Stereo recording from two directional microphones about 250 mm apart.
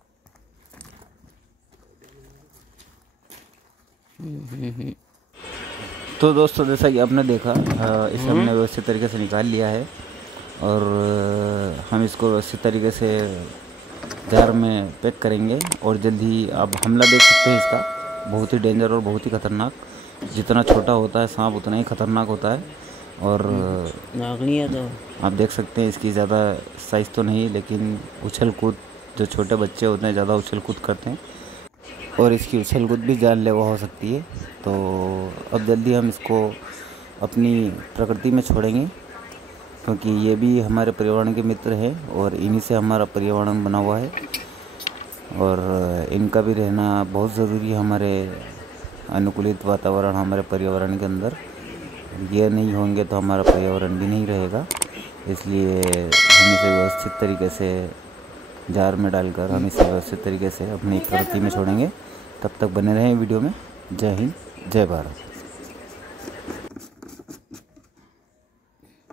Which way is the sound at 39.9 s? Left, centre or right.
Right.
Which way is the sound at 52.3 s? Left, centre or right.
Right.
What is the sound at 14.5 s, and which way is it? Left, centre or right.
Speech, right.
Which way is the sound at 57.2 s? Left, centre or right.
Right.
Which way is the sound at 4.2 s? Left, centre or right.
Centre.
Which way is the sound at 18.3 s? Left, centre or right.
Right.